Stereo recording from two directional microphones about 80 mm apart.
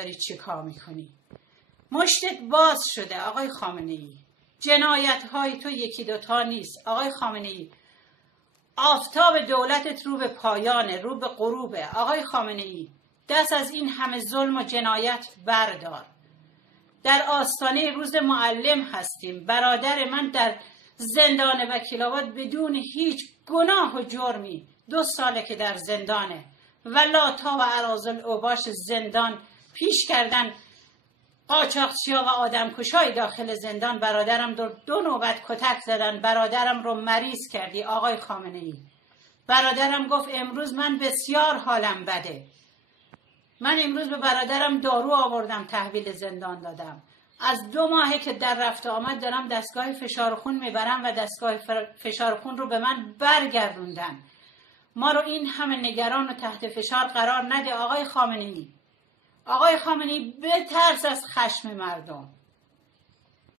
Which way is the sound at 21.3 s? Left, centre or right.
Left.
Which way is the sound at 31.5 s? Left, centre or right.
Left.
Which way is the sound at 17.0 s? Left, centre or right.
Left.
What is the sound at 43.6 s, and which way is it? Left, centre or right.
A woman's voice, left.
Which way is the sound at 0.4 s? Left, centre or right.
Left.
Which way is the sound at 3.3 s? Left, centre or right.
Left.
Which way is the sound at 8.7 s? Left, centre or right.
Left.